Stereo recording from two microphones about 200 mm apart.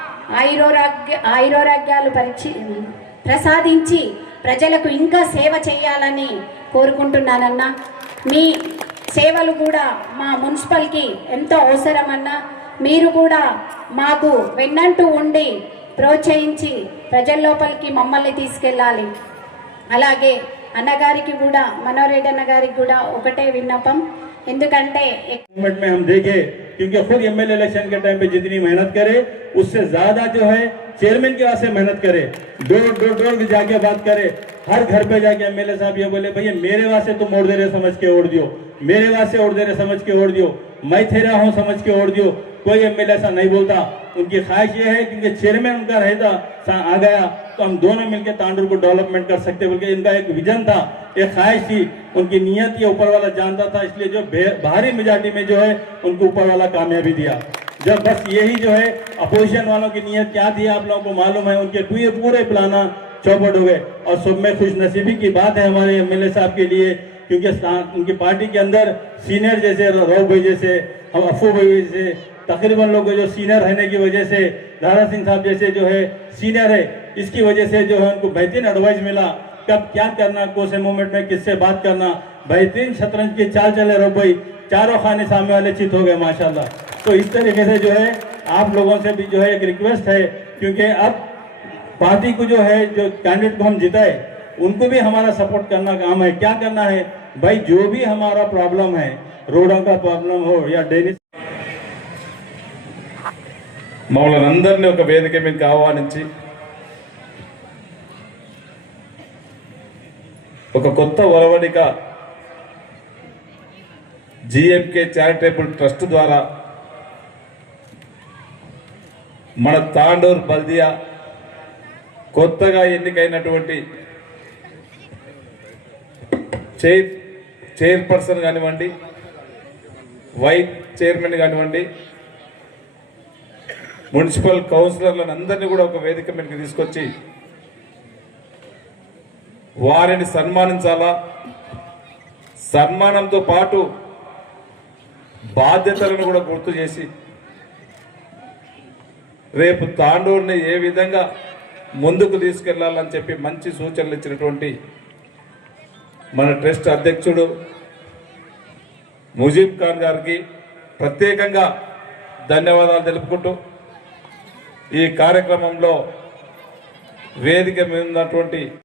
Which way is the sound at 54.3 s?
80° left.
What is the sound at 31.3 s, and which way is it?
A woman's voice, 65° left (ahead or behind).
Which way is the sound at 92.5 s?
65° left (ahead or behind).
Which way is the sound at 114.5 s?
75° left (ahead or behind).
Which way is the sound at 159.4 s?
65° left (ahead or behind).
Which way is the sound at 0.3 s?
60° left (ahead or behind).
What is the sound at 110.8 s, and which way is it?
Speech, 80° left.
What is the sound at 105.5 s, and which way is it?
Speech, 70° left (ahead or behind).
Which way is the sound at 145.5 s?
70° left (ahead or behind).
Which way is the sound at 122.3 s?
75° left (ahead or behind).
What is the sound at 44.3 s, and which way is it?
A man's voice, 75° left (ahead or behind).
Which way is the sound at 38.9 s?
90° left.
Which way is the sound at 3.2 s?
60° left (ahead or behind).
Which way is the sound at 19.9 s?
60° left (ahead or behind).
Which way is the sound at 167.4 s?
65° left (ahead or behind).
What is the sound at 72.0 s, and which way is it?
A man's voice, 75° left (ahead or behind).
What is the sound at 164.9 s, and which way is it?
A man's voice, 70° left (ahead or behind).